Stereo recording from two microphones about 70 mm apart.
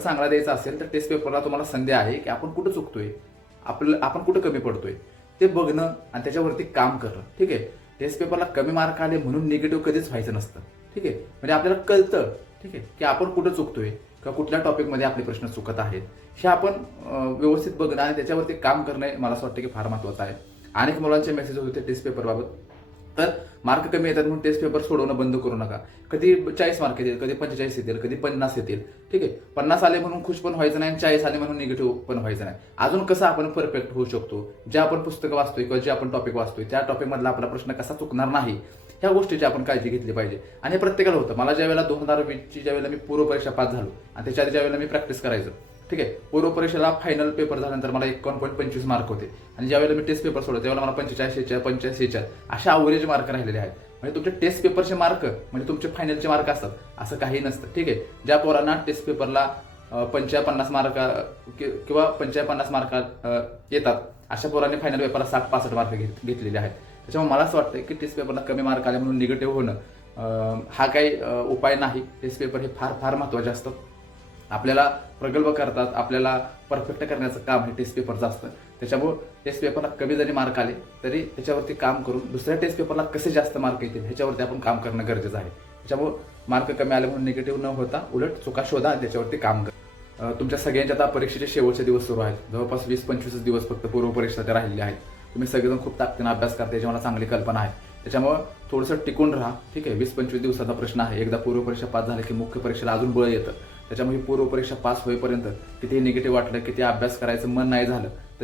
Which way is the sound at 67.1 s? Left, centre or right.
Left.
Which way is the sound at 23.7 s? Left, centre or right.
Left.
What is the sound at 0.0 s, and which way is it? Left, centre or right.
Speech, left.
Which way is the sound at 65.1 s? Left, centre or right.
Left.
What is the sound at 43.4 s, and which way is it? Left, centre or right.
A man's voice, left.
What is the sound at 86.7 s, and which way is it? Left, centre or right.
Speech, left.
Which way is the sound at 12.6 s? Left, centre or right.
Left.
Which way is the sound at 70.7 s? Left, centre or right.
Centre.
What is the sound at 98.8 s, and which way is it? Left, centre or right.
Speech, left.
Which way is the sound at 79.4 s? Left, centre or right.
Left.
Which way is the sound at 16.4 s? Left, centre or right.
Left.